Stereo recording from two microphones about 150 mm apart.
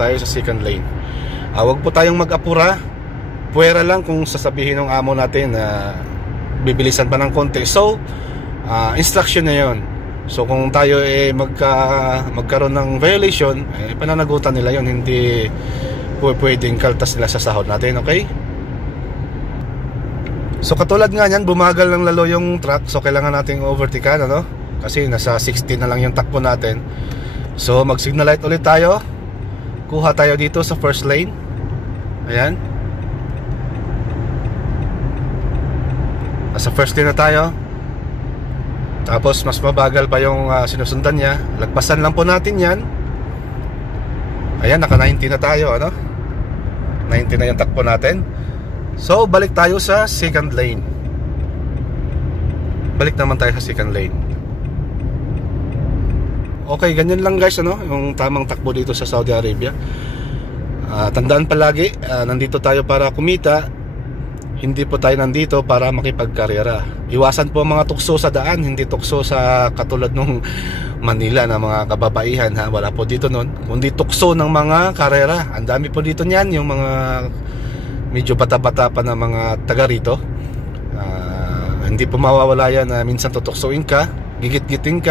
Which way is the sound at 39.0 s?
35° right (ahead or behind).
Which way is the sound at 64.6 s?
40° right (ahead or behind).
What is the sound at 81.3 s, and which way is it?
Speech, 40° right (ahead or behind).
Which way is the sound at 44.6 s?
30° right (ahead or behind).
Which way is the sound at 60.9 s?
40° right (ahead or behind).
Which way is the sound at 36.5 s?
30° right (ahead or behind).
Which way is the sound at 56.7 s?
30° right (ahead or behind).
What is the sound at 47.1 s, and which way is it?
Speech, 10° right (ahead or behind).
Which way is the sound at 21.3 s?
25° right (ahead or behind).